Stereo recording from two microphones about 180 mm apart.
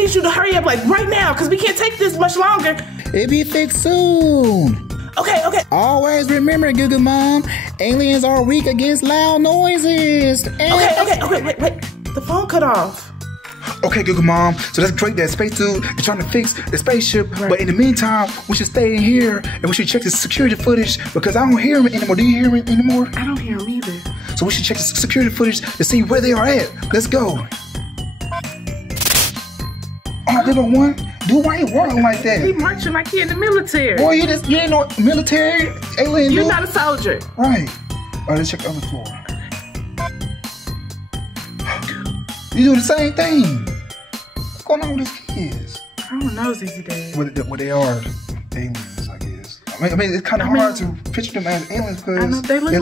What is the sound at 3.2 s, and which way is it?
Music, 45° left (ahead or behind).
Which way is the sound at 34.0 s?
Centre (ahead or behind).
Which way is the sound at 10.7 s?
Centre (ahead or behind).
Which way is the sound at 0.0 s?
5° right (ahead or behind).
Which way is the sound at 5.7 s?
45° left (ahead or behind).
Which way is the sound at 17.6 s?
Centre (ahead or behind).